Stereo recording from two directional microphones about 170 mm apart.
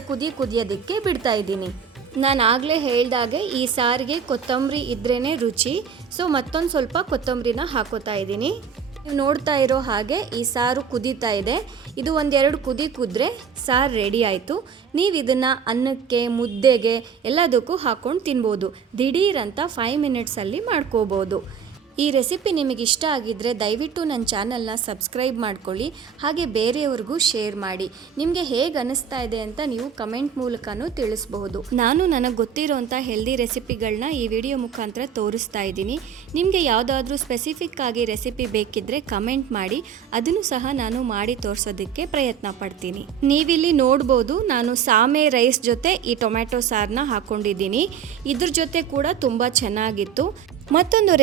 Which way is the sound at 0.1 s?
25° right (ahead or behind).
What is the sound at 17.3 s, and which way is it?
A woman's voice, 35° right (ahead or behind).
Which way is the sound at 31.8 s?
50° right (ahead or behind).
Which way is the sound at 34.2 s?
45° right (ahead or behind).